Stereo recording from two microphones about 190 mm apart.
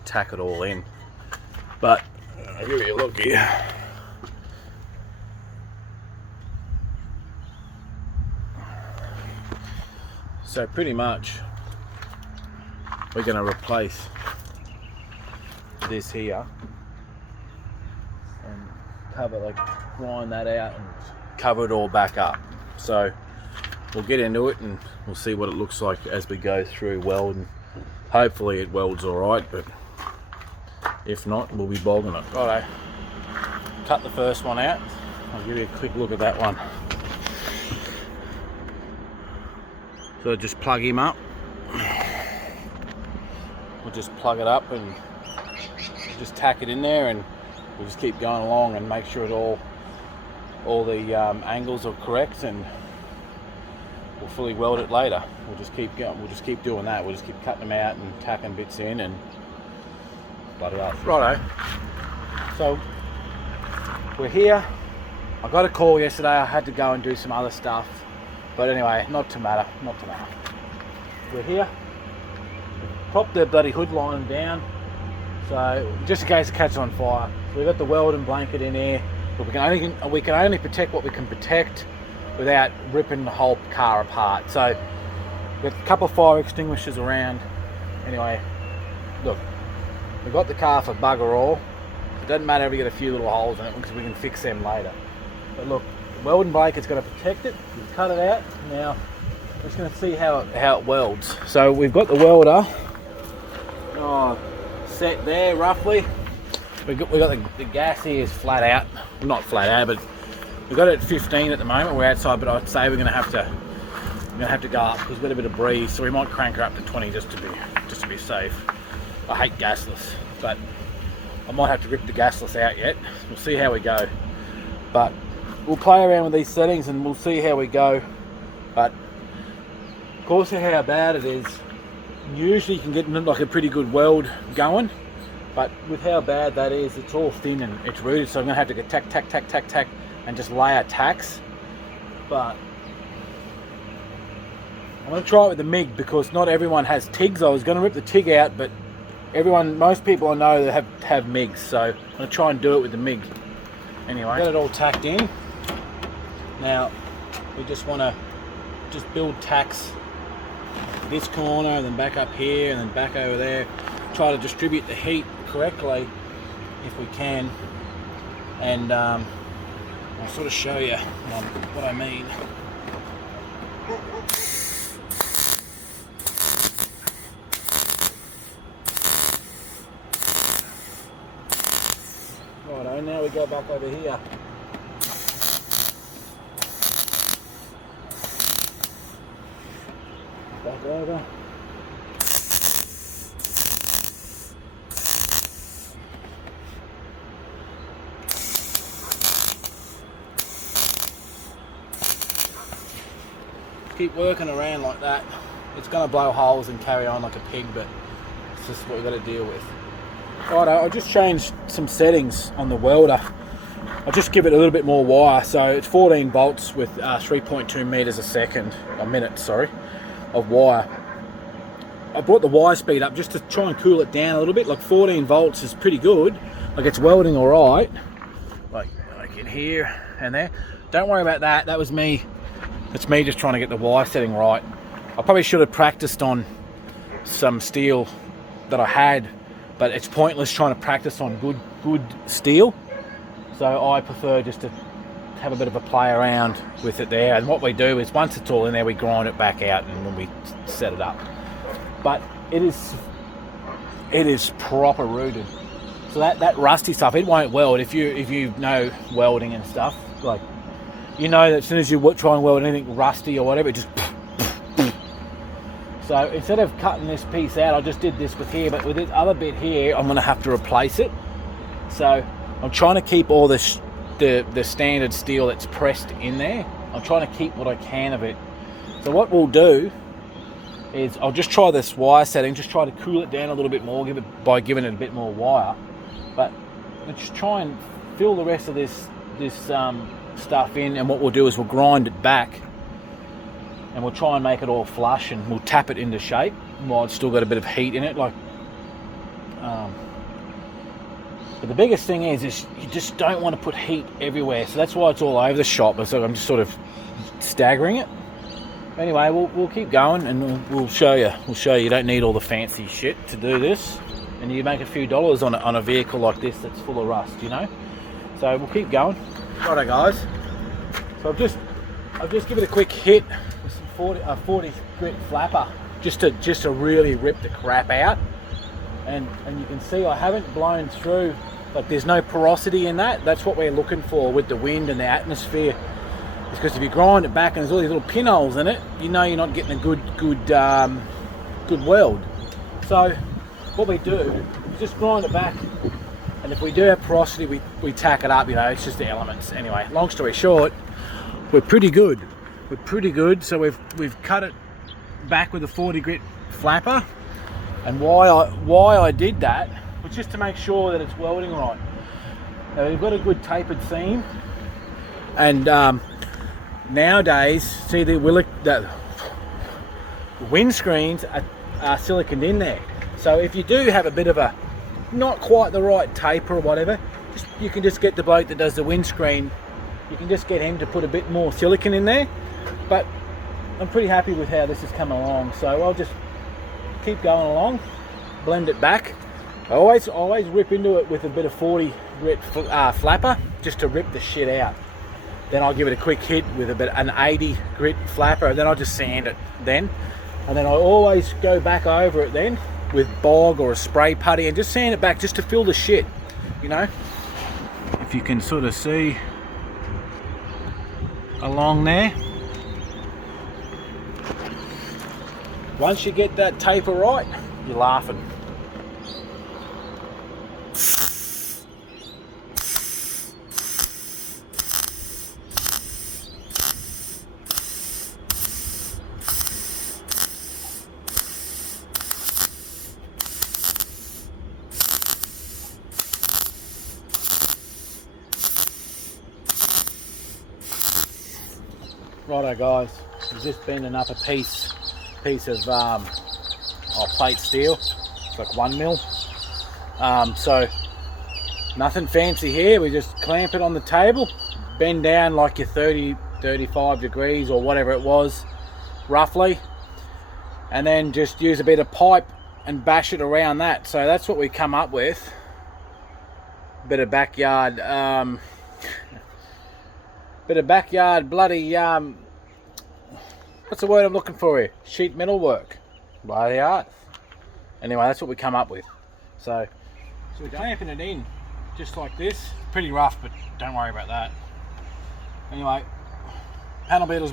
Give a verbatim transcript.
tack it all in. But I'll give you a look here. So pretty much we're going to replace this here and cover, like grind that out and cover it all back up. So we'll get into it and we'll see what it looks like as we go through welding. Hopefully it welds all right, but if not, we'll be bogging it. Righto, cut the first one out. I'll give you a quick look at that one. So just plug him up. We'll just plug it up and just tack it in there, and we'll just keep going along and make sure it all all the um, angles are correct, and we'll fully weld it later. We'll just keep going. We'll just keep doing that. We'll just keep cutting them out and tacking bits in and blood it up. Righto. So we're here. I got a call yesterday. I had to go and do some other stuff, but anyway, not to matter. Not to matter. We're here. Prop the bloody hood line down, so just in case it catches on fire. So we've got the welding blanket in here, but we can only we can only protect what we can protect without ripping the whole car apart. So we've got a couple of fire extinguishers around. Anyway, look, we've got the car for bugger all. It doesn't matter if we get a few little holes in it because we can fix them later. But look, the welding blanket's going to protect it. We've cut it out. Now we're just going to see how it, how it welds. So we've got the welder oh, set there roughly. We got, we got the, the gas here is flat out. Well, not flat out, but we've got it at fifteen at the moment. We're outside, but I'd say we're going to have to we're going to have to go up because we've got a bit of breeze, so we might crank her up to twenty just to be just to be safe. I hate gasless, but I might have to rip the gasless out yet. We'll see how we go. But we'll play around with these settings and we'll see how we go. But of course, how bad it is, usually you can get like a pretty good weld going, but with how bad that is, it's all thin and it's rooted, so I'm going to have to get tack, tack, tack, tack, tack, and just layer tacks. But I'm going to try it with the M I G because not everyone has TIGs. I was going to rip the TIG out, but everyone, most people I know that have, have M I Gs, so I'm going to try and do it with the M I G. Anyway, got it all tacked in. Now, we just want to just build tacks this corner and then back up here and then back over there. Try to distribute the heat correctly if we can, and um, I'll sort of show you um, what I mean. Righto, now we go back over here. Back over. Keep working around like that. It's going to blow holes and carry on like a pig, but it's just what we've got to deal with. Righto, I just changed some settings on the welder. I'll just give it a little bit more wire. So it's fourteen volts with uh, three point two meters a second, a minute, sorry, of wire. I brought the wire speed up just to try and cool it down a little bit. Like fourteen volts is pretty good. Like it's welding all right. Like, like in here and there. Don't worry about that. That was me. It's me just trying to get the wire setting right. I probably should have practiced on some steel that I had, but it's pointless trying to practice on good good steel. So I prefer just to have a bit of a play around with it there. And what we do is once it's all in there, we grind it back out and when we set it up. But it is it is proper rooted. So that, that rusty stuff, it won't weld. If you if you know welding and stuff, like, you know that as soon as you try and weld anything rusty or whatever, it just... So instead of cutting this piece out, I just did this with here, but with this other bit here, I'm going to have to replace it. So I'm trying to keep all this, the, the standard steel that's pressed in there. I'm trying to keep what I can of it. So what we'll do is I'll just try this wire setting, just try to cool it down a little bit more give it, by giving it a bit more wire. But let's try and fill the rest of this, this um, stuff in, and what we'll do is we'll grind it back and we'll try and make it all flush, and we'll tap it into shape while it's still got a bit of heat in it. Like, um, but the biggest thing is, is you just don't want to put heat everywhere. So that's why it's all over the shop. So I'm just sort of staggering it. Anyway, we'll, we'll keep going, and we'll, we'll show you. We'll show you. You don't need all the fancy shit to do this, and you make a few dollars on a, on a vehicle like this that's full of rust, you know. So we'll keep going. Righto, guys. So I've just I've just given it a quick hit with some forty, uh, forty grit flapper, just to just to really rip the crap out. And and you can see I haven't blown through. Like, there's no porosity in that. That's what we're looking for with the wind and the atmosphere. Because if you grind it back and there's all these little pinholes in it, you know you're not getting a good good um, good weld. So what we do is just grind it back, and if we do have porosity, we, we tack it up. You know, it's just the elements. Anyway, long story short, we're pretty good. We're pretty good. So we've we've cut it back with a forty grit flapper, and why I why I did that was just to make sure that it's welding right. Now, we've got a good tapered seam, and um, nowadays, see the, the windscreens are, are siliconed in there. So if you do have a bit of a, not quite the right taper or whatever, just, you can just get the bloke that does the windscreen, you can just get him to put a bit more silicone in there. But I'm pretty happy with how this has come along. So I'll just keep going along, blend it back. I always, always rip into it with a bit of forty grit uh, flapper, just to rip the shit out. Then I'll give it a quick hit with a bit an eighty grit flapper, and then I'll just sand it then. And then I always go back over it then with bog or a spray putty and just sand it back just to fill the shit, you know. If you can sort of see along there. Once you get that taper right, you're laughing. Righto, guys, we've just bending up a piece piece of um, oh, plate steel. It's like one mil. Um, so nothing fancy here. We just clamp it on the table, bend down like your thirty, thirty-five degrees or whatever it was, roughly, and then just use a bit of pipe and bash it around that. So that's what we come up with. A bit of backyard. Um, Bit of backyard bloody, um, what's the word I'm looking for here? Sheet metal work. Bloody art. Anyway, that's what we come up with. So, so we're clamping it in just like this. Pretty rough, but don't worry about that. Anyway, panel beaters.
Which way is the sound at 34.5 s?
15° left (ahead or behind).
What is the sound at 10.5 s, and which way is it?
Speech, 30° left (ahead or behind).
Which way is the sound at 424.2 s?
5° left (ahead or behind).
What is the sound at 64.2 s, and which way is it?
Speech, 20° left (ahead or behind).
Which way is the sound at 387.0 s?
20° left (ahead or behind).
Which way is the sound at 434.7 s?
Centre (ahead or behind).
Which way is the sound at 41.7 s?
40° left (ahead or behind).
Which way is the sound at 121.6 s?
20° left (ahead or behind).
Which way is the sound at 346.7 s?
25° left (ahead or behind).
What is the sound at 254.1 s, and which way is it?
Speech, 15° left (ahead or behind).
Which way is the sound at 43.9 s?
30° left (ahead or behind).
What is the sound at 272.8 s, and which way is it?
Speech, 15° left (ahead or behind).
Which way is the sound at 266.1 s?
5° left (ahead or behind).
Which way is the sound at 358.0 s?
15° left (ahead or behind).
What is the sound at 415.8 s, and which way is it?
Speech, 35° left (ahead or behind).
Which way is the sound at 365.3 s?
15° left (ahead or behind).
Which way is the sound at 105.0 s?
25° left (ahead or behind).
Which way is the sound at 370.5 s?
15° left (ahead or behind).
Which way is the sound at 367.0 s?
25° left (ahead or behind).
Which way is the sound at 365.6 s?
25° left (ahead or behind).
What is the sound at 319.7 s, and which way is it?
Speech, 20° left (ahead or behind).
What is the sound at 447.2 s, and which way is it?
Speech, 20° left (ahead or behind).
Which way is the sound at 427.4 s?
Centre (ahead or behind).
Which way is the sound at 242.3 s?
15° left (ahead or behind).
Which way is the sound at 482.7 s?
Centre (ahead or behind).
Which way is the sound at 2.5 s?
15° left (ahead or behind).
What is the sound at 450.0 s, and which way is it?
Speech, 20° left (ahead or behind).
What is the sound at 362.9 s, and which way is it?
Speech, 5° right (ahead or behind).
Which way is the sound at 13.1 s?
25° left (ahead or behind).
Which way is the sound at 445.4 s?
25° left (ahead or behind).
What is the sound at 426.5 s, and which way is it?
Ratchet, 5° left (ahead or behind).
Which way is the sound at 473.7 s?
15° left (ahead or behind).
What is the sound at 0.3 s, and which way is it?
Speech, 15° left (ahead or behind).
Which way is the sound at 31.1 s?
25° left (ahead or behind).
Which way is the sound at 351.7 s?
70° left (ahead or behind).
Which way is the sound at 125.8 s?
15° left (ahead or behind).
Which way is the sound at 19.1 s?
20° left (ahead or behind).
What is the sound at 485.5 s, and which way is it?
Speech, centre (ahead or behind).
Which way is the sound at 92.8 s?
20° left (ahead or behind).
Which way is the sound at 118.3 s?
25° left (ahead or behind).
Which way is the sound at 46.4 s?
30° left (ahead or behind).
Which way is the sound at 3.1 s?
40° left (ahead or behind).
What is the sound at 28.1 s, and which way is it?
Speech, 20° left (ahead or behind).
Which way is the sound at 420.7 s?
Centre (ahead or behind).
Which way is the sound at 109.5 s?
15° left (ahead or behind).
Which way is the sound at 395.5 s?
20° left (ahead or behind).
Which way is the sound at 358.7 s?
5° right (ahead or behind).